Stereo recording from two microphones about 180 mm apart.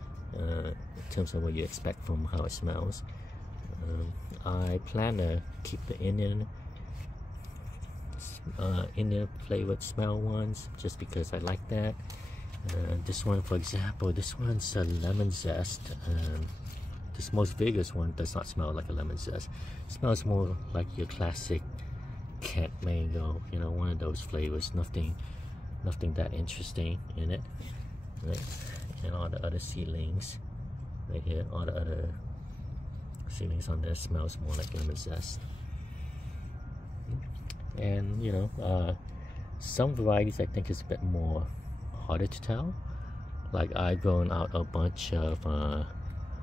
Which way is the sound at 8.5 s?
5° left (ahead or behind).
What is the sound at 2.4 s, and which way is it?
Speech, 20° left (ahead or behind).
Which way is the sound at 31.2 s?
10° right (ahead or behind).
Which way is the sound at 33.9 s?
35° left (ahead or behind).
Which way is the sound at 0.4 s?
20° left (ahead or behind).